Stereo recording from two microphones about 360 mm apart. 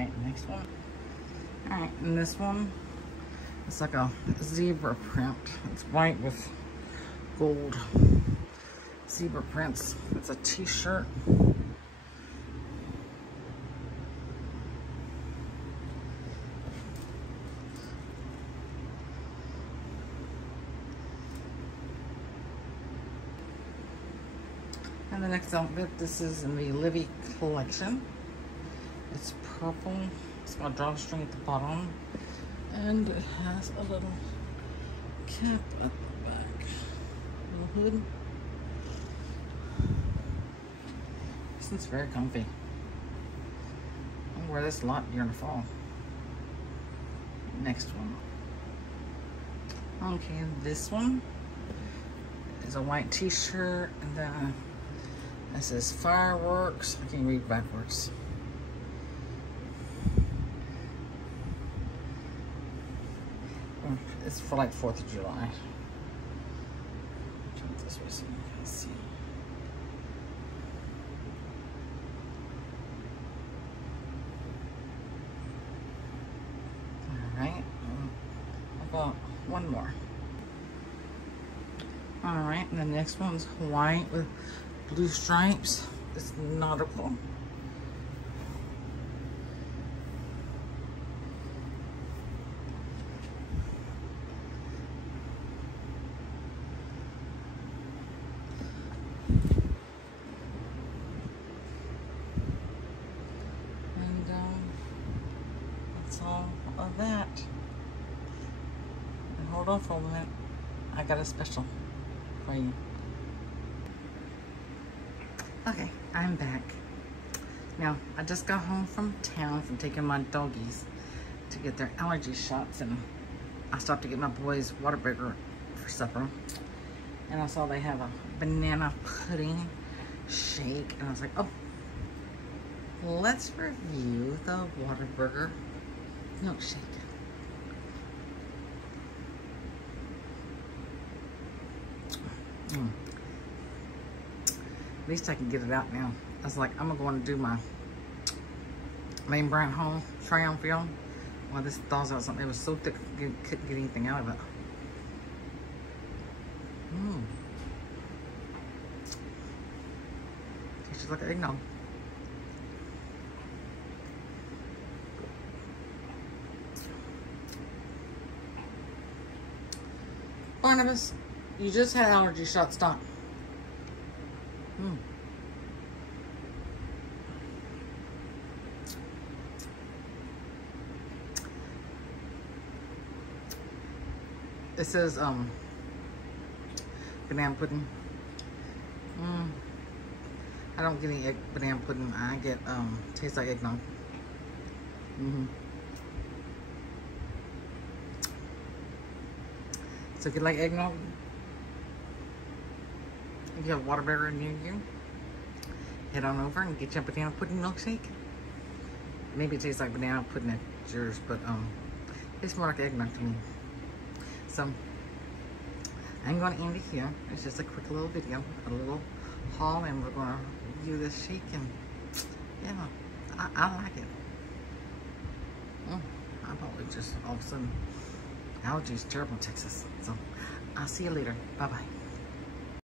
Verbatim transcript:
Right, next one. All right, and this one, it's like a zebra print. It's white with gold zebra prints. It's a t-shirt. And the next outfit, this is in the Livy collection. It's purple. It's got a drawstring at the bottom. And it has a little cap at the back. Little hood. This is very comfy. I'll wear this a lot during the fall. Next one. Okay, this one is a white t-shirt, and then it says fireworks. I can't read backwards. It's for like fourth of July. Turn it this way so you can see. Alright. I've got one more. Alright, and the next one's white with blue stripes. It's nautical. And um, that's all of that. And hold on for a minute. I got a special for you. Okay, I'm back. Now, I just got home from town from taking my doggies to get their allergy shots, and I stopped to get my boys Whataburger for supper. And I saw they have a banana pudding shake, and I was like, oh, let's review the Whataburger milkshake. Mm. At least I can get it out now. I was like, I'm gonna go and do my main brand home try on film. Well, this thaws out something. It was so thick, I couldn't get anything out of it. Mmm. Tastes like eggnog. Barnabas, you just had allergy shot. Stop. Mm. It says um banana pudding. Mm. I don't get any egg, banana pudding. I get um tastes like eggnog. Mm-hmm. So if you like eggnog, if you have Whataburger near you, head on over and get you a banana pudding milkshake. Maybe it tastes like banana pudding at yours, but um, it's more like eggnog to me. So I'm going to end it here. It's just a quick little video, a little haul, and we're going to review this shake, and yeah, I, I like it. Mm, I probably just all of a sudden allergies terrible in Texas. So I'll see you later. Bye bye.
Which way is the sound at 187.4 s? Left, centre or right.
Centre.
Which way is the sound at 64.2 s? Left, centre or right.
Centre.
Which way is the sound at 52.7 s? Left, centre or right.
Centre.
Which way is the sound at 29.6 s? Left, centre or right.
Centre.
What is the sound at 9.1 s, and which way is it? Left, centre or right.
Speech, centre.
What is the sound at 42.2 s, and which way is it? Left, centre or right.
Speech, centre.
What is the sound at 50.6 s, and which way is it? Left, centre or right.
Speech, centre.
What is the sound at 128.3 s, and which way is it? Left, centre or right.
Speech, centre.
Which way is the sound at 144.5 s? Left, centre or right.
Centre.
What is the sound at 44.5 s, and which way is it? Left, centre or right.
Speech, centre.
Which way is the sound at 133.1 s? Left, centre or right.
Centre.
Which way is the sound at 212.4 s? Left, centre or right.
Centre.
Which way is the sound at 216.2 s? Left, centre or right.
Centre.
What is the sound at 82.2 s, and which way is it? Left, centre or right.
Speech, centre.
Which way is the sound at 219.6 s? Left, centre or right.
Centre.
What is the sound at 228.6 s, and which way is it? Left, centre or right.
Speech, centre.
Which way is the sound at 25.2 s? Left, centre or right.
Centre.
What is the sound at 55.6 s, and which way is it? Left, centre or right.
Speech, centre.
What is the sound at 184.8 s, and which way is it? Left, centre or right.
Speech, centre.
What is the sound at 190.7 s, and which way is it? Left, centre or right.
A man's voice, centre.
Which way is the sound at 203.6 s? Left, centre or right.
Centre.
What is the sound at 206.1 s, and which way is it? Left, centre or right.
Speech, centre.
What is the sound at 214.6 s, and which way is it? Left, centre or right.
Speech, centre.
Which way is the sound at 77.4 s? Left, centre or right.
Centre.